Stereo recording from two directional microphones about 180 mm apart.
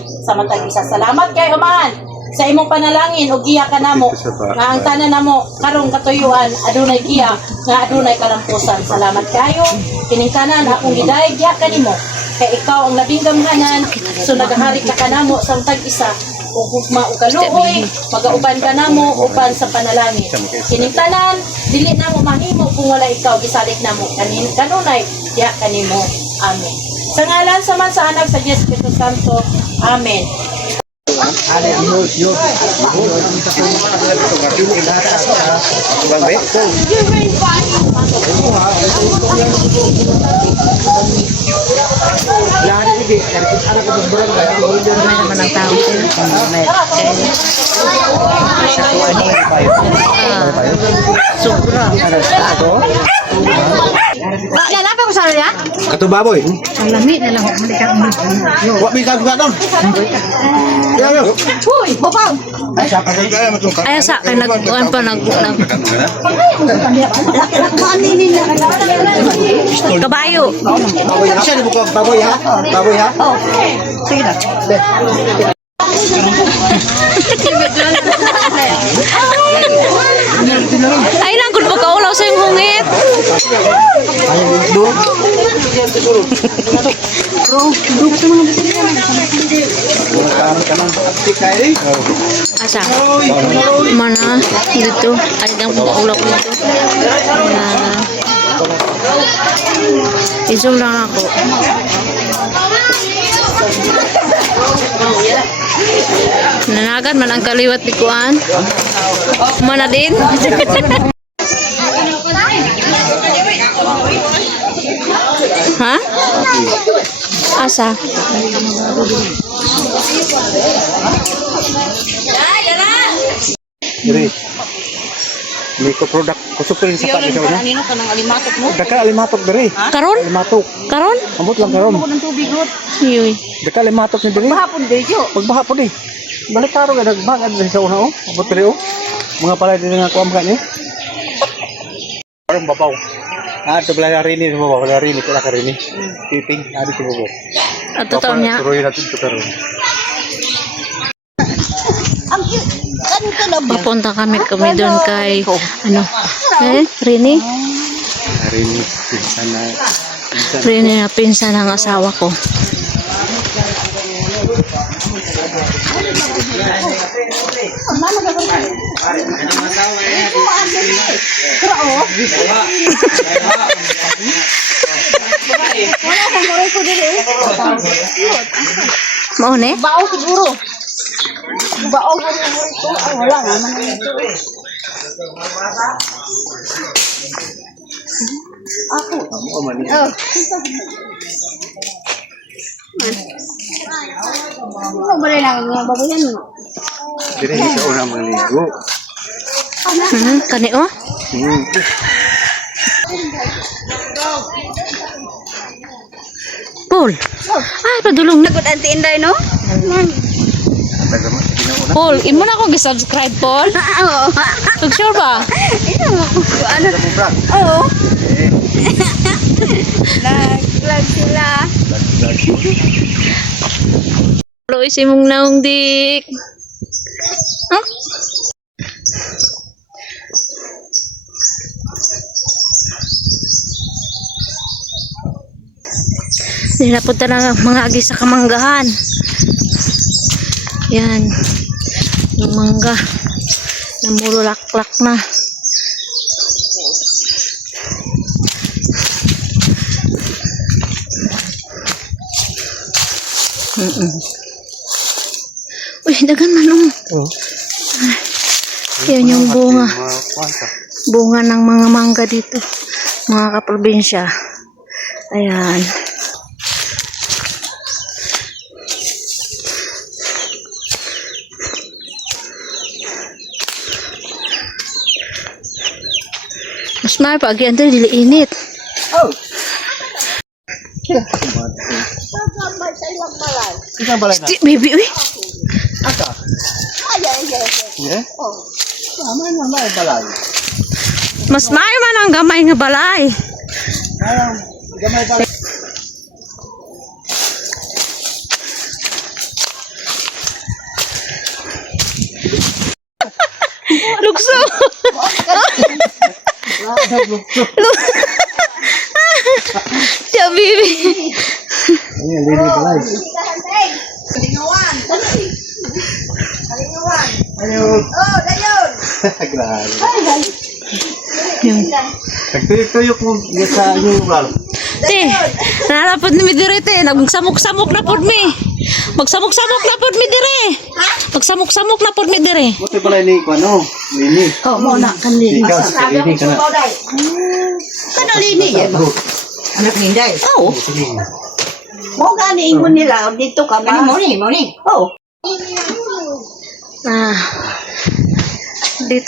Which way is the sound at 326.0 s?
10° left (ahead or behind).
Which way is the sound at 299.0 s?
5° right (ahead or behind).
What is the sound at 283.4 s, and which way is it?
Speech, centre (ahead or behind).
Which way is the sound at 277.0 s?
20° left (ahead or behind).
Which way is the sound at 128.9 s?
25° right (ahead or behind).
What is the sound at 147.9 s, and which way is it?
Speech, 15° left (ahead or behind).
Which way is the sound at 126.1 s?
25° right (ahead or behind).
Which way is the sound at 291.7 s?
10° left (ahead or behind).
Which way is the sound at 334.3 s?
30° left (ahead or behind).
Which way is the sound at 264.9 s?
10° left (ahead or behind).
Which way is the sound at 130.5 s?
30° right (ahead or behind).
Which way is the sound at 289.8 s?
Centre (ahead or behind).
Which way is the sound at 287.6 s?
Centre (ahead or behind).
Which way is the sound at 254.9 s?
25° right (ahead or behind).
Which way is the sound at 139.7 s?
25° right (ahead or behind).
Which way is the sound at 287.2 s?
10° left (ahead or behind).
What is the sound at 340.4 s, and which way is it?
Speech, 65° left (ahead or behind).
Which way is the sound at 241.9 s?
5° right (ahead or behind).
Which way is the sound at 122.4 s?
55° left (ahead or behind).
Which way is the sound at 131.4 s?
30° right (ahead or behind).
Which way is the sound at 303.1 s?
5° left (ahead or behind).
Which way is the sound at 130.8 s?
10° right (ahead or behind).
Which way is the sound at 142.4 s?
20° right (ahead or behind).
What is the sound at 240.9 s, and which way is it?
A child's voice, centre (ahead or behind).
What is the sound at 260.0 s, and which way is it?
Speech, 20° right (ahead or behind).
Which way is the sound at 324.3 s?
Centre (ahead or behind).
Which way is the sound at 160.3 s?
25° left (ahead or behind).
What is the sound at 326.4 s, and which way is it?
Speech, 25° left (ahead or behind).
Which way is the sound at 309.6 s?
Centre (ahead or behind).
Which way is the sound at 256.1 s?
Centre (ahead or behind).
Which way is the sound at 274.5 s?
5° left (ahead or behind).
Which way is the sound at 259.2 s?
20° right (ahead or behind).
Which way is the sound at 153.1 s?
Centre (ahead or behind).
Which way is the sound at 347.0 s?
5° right (ahead or behind).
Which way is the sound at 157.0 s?
30° left (ahead or behind).